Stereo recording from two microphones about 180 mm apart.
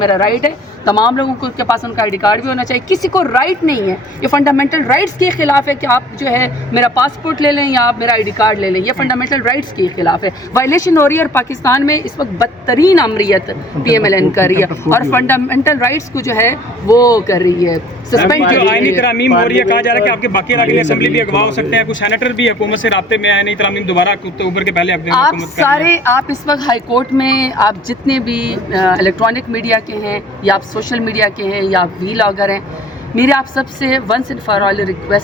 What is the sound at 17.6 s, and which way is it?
A woman's voice, 20° left (ahead or behind).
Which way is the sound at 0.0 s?
25° left (ahead or behind).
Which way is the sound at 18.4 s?
80° left.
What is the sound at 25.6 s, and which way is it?
A woman's voice, 15° left (ahead or behind).